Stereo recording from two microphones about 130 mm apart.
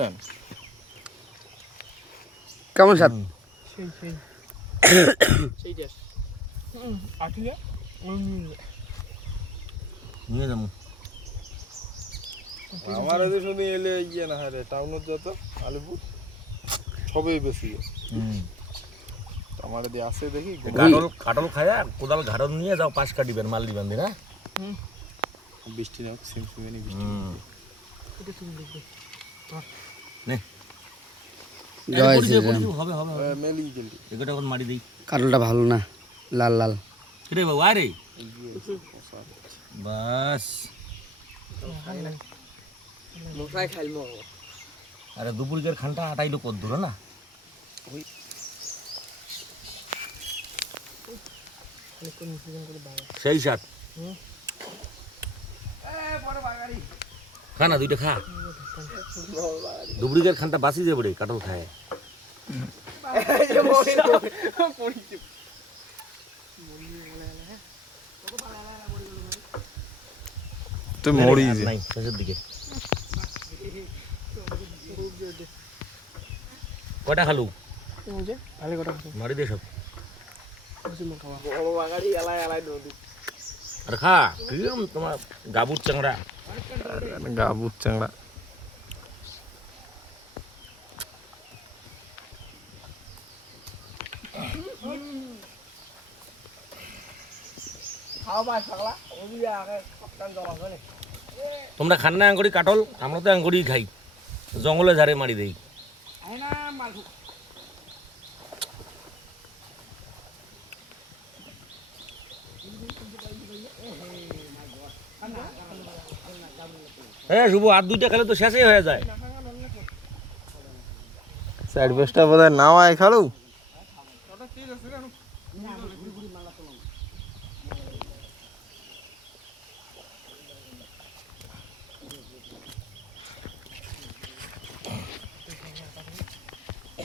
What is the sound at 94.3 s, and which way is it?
Wild animals, 90° right.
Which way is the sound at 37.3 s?
50° right (ahead or behind).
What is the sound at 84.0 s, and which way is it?
Speech, 40° right (ahead or behind).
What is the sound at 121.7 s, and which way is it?
Speech, 25° right (ahead or behind).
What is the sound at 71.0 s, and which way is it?
Speech, centre (ahead or behind).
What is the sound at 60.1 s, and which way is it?
Speech, 30° right (ahead or behind).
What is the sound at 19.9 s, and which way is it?
Speech, 55° right (ahead or behind).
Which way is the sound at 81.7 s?
20° right (ahead or behind).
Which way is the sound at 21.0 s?
25° right (ahead or behind).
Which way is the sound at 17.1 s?
85° right.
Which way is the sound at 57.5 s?
90° right.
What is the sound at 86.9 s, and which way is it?
Speech, 15° right (ahead or behind).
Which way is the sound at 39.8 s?
45° right (ahead or behind).